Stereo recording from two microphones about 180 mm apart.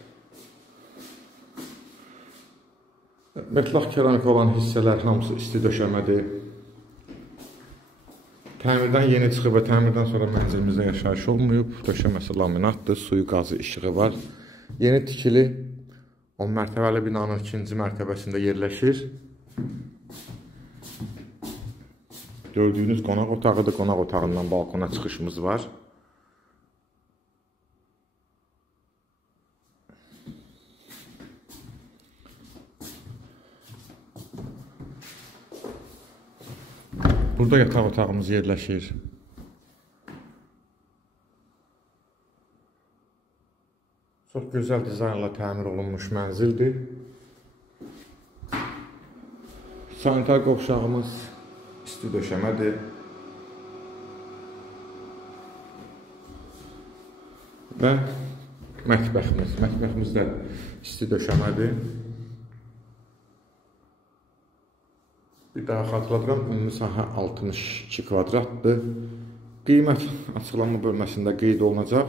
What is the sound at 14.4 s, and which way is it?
Speech, 20° right (ahead or behind).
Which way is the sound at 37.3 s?
50° right (ahead or behind).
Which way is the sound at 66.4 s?
30° right (ahead or behind).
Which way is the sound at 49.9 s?
40° right (ahead or behind).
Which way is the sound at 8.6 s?
40° right (ahead or behind).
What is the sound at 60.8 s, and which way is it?
Speech, 30° right (ahead or behind).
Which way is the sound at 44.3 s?
Centre (ahead or behind).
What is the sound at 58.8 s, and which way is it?
A man's voice, 55° right (ahead or behind).